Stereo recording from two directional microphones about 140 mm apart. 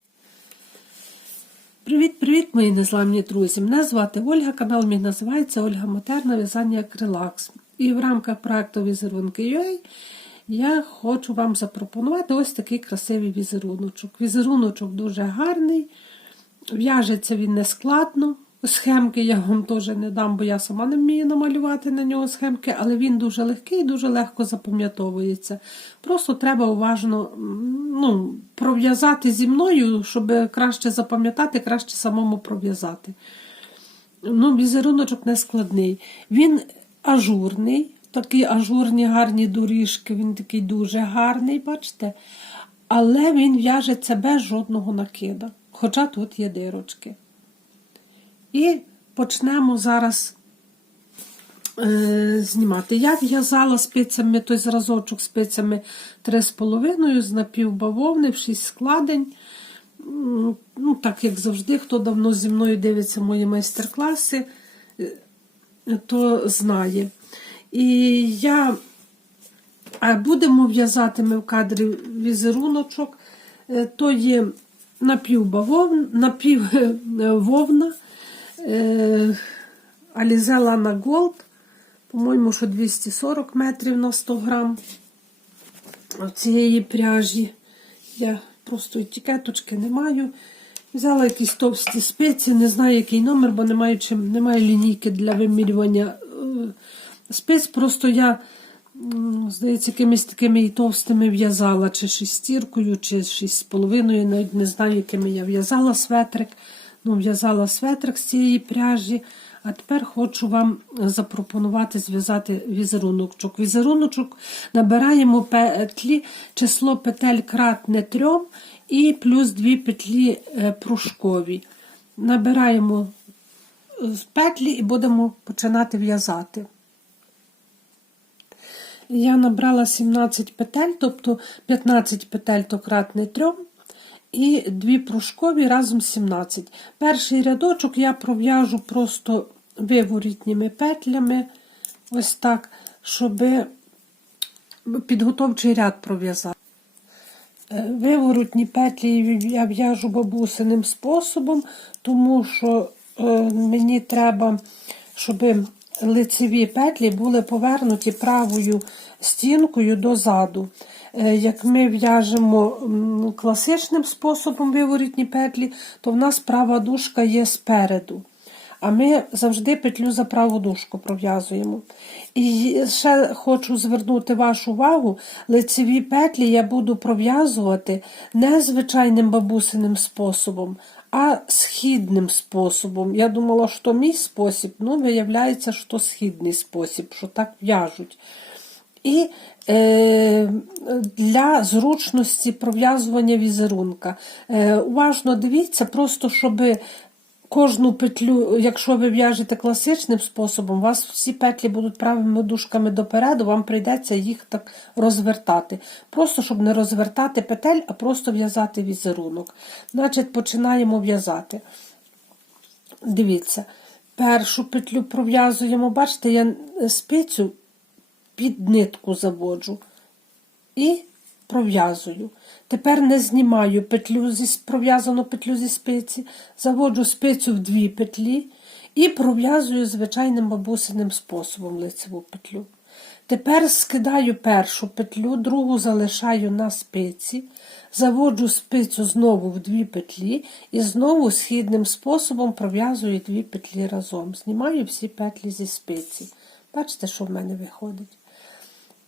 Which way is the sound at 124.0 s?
50° left (ahead or behind).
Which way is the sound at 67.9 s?
40° left (ahead or behind).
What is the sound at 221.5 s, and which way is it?
Speech, 30° left (ahead or behind).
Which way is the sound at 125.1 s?
25° left (ahead or behind).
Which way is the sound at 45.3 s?
45° left (ahead or behind).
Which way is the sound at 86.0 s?
20° left (ahead or behind).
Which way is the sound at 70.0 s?
30° left (ahead or behind).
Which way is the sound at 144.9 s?
20° left (ahead or behind).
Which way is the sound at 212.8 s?
35° left (ahead or behind).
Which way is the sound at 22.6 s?
40° left (ahead or behind).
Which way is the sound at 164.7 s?
35° left (ahead or behind).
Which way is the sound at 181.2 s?
35° left (ahead or behind).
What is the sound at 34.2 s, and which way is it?
Speech, 40° left (ahead or behind).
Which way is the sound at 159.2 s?
35° left (ahead or behind).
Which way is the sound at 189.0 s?
35° left (ahead or behind).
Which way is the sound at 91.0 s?
40° left (ahead or behind).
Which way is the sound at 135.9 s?
35° left (ahead or behind).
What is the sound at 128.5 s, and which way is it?
Speech, 25° left (ahead or behind).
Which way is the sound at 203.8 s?
35° left (ahead or behind).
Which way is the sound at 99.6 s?
45° left (ahead or behind).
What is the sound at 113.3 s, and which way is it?
Speech, 50° left (ahead or behind).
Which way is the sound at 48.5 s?
45° left (ahead or behind).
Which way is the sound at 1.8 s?
45° left (ahead or behind).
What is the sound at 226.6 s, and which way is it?
A woman's voice, 35° left (ahead or behind).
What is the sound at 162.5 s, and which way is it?
Speech, 20° left (ahead or behind).